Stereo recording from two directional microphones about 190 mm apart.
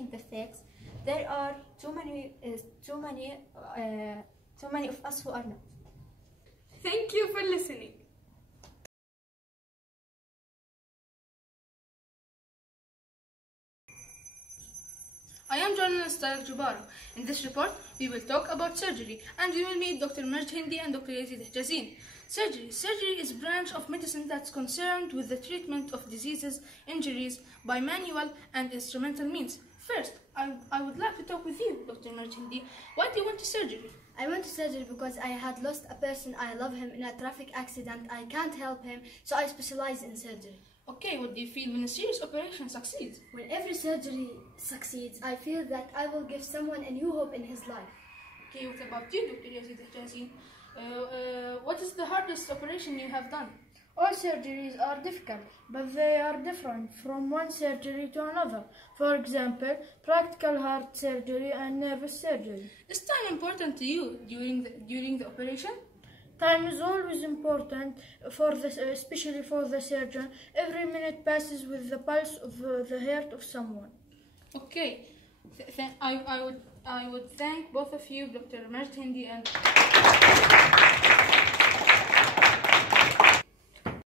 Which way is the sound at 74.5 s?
50° left (ahead or behind).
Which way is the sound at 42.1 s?
30° left (ahead or behind).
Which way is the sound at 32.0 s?
25° left (ahead or behind).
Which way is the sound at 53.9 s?
20° right (ahead or behind).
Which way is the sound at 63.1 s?
45° left (ahead or behind).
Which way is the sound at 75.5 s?
35° left (ahead or behind).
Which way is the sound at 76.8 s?
15° left (ahead or behind).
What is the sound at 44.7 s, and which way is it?
A woman's voice, 15° right (ahead or behind).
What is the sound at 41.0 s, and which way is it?
A woman's voice, 35° left (ahead or behind).